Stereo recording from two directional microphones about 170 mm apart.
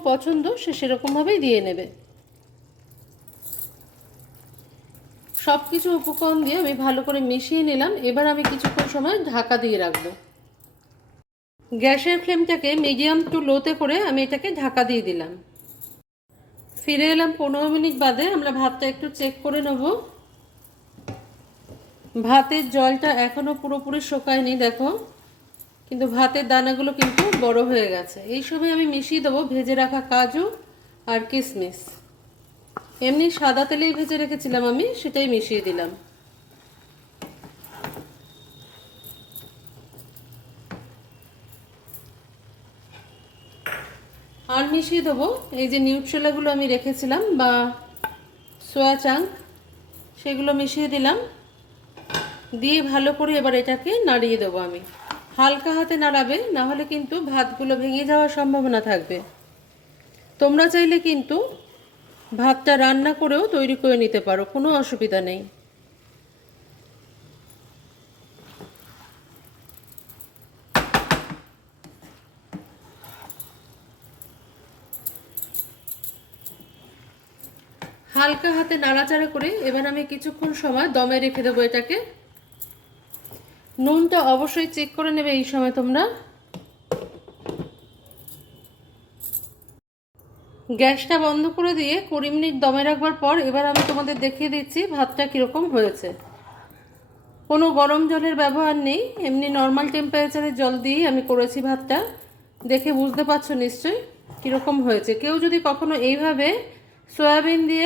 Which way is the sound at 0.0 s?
40° left (ahead or behind).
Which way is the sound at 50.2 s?
40° left (ahead or behind).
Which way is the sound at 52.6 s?
45° left (ahead or behind).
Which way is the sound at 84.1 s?
20° left (ahead or behind).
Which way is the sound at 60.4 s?
50° left (ahead or behind).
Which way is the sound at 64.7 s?
50° left (ahead or behind).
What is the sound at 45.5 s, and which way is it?
A woman's voice, 35° left (ahead or behind).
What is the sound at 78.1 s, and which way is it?
A woman's voice, 55° left (ahead or behind).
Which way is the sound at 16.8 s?
5° right (ahead or behind).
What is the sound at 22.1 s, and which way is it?
A woman's voice, 10° left (ahead or behind).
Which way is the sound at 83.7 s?
40° left (ahead or behind).